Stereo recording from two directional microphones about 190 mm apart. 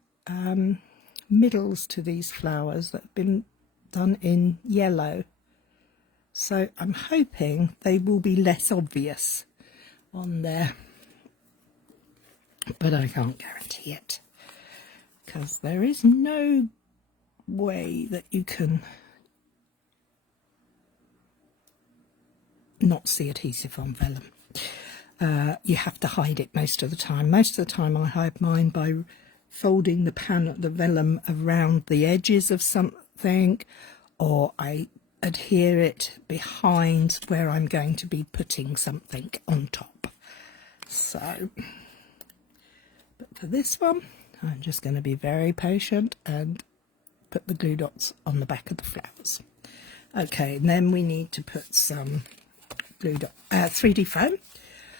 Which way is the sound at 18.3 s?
55° left (ahead or behind).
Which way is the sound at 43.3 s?
55° left (ahead or behind).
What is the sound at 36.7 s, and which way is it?
Speech, 55° left (ahead or behind).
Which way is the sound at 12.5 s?
55° left (ahead or behind).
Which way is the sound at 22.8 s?
60° left (ahead or behind).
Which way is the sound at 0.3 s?
55° left (ahead or behind).